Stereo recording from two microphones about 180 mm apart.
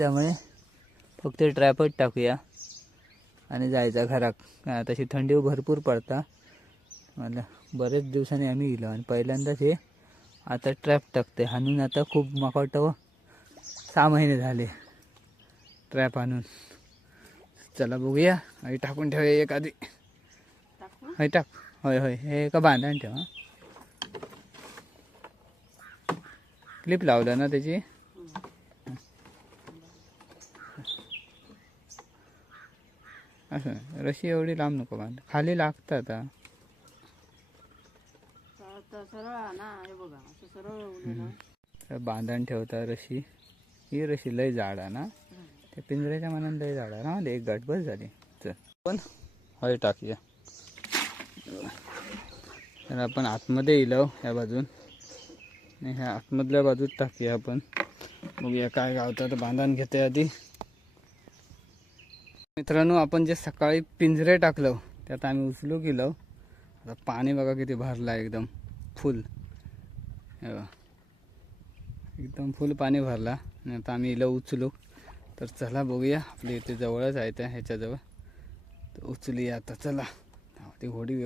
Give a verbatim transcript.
त्यामुळे फक्त ट्रॅपच टाकूया आणि जायचा घरात. तशी थंडी भरपूर पडता मला बरेच दिवसांनी आम्ही गेलो आणि पहिल्यांदाच हे आता ट्रॅप टाकते हाणून. आता खूप माका वाटतं सहा महिने झाले ट्रॅप आणून. चला बघूया आई टाकून ठेवूया एखादी. हय टाक. होय होय हे का बांधान ठेवा. क्लिप लावला ना त्याची. असं रशी एवढी लांब नको बांध खाली लागतं. आता बांधण ठेवता रशी. ही रशी लय जाड आहे ना त्या पिंजऱ्याच्या मनात लय जाड आहे ना. एक गाठ बस झाली. चल पण हय टाकूया. तर आपण आतमध्ये येलो ह्या बाजून आणि ह्या आतमधल्या बाजूत टाकूया आपण. बघूया काय गावतं. तर बांधण घेते आधी. मित्रांनो आपण जे सकाळी पिंजरे टाकलं त्यात आम्ही उचलू गेलो. आता पाणी बघा किती भरलं आहे एकदम फुल. एकदम फुल पाणी भरला आणि आता आम्ही इला उचलू. तर चला बघूया. आपल्या इथे जवळच आहे त्या ह्याच्याजवळ तर उचलूया आता. चला ती होडी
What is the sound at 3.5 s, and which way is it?
Speech, 15° right (ahead or behind).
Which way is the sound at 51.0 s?
5° left (ahead or behind).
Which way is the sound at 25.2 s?
10° right (ahead or behind).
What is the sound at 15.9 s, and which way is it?
Speech, 10° right (ahead or behind).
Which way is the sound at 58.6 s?
20° left (ahead or behind).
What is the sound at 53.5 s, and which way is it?
Speech, 5° left (ahead or behind).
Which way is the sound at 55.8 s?
10° left (ahead or behind).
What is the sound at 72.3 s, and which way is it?
Speech, 10° right (ahead or behind).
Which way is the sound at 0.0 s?
20° right (ahead or behind).